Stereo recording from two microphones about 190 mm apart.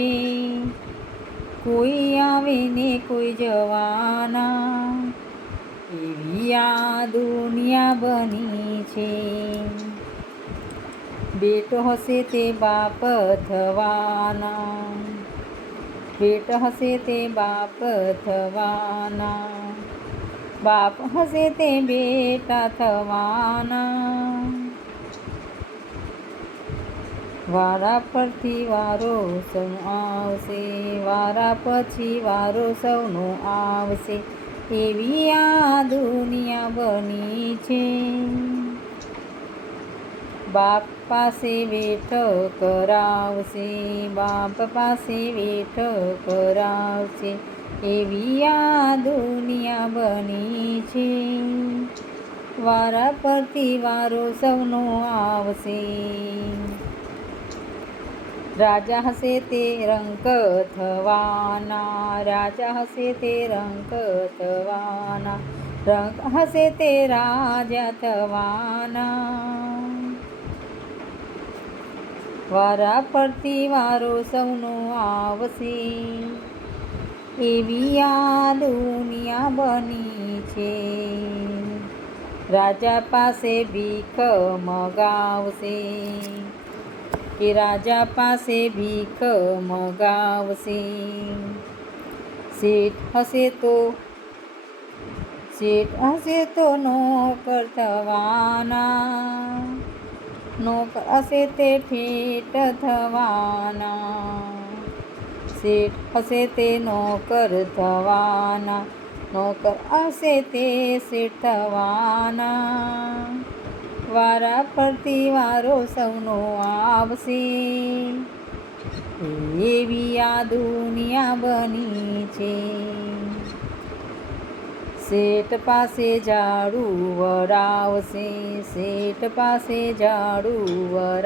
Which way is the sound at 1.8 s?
50° left (ahead or behind).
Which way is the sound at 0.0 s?
55° left (ahead or behind).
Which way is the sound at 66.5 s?
45° left (ahead or behind).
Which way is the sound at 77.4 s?
50° left (ahead or behind).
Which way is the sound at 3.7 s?
20° left (ahead or behind).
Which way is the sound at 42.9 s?
15° left (ahead or behind).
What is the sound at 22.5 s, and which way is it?
Mantra, 15° left (ahead or behind).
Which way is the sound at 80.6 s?
55° left (ahead or behind).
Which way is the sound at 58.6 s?
50° left (ahead or behind).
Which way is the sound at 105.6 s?
55° left (ahead or behind).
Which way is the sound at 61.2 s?
15° left (ahead or behind).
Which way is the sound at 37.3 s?
55° left (ahead or behind).